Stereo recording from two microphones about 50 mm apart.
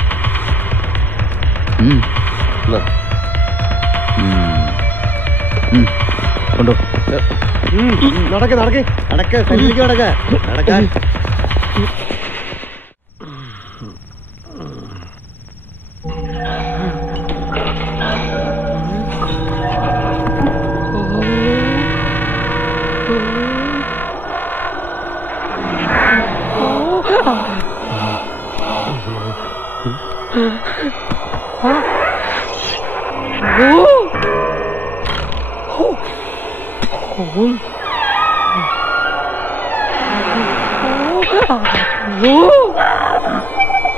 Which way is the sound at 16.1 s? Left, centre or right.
Left.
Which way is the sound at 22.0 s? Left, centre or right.
Left.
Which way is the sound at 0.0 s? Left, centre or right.
Left.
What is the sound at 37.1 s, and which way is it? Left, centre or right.
Dog, left.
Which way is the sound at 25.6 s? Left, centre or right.
Left.